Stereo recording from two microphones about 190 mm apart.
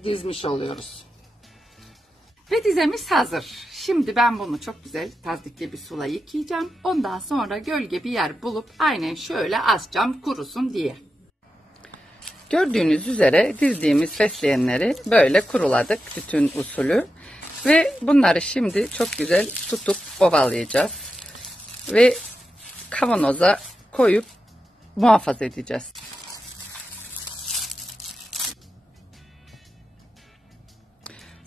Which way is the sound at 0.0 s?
30° left (ahead or behind).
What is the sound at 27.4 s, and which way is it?
Tearing, centre (ahead or behind).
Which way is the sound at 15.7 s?
5° left (ahead or behind).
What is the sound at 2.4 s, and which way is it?
A woman's voice, centre (ahead or behind).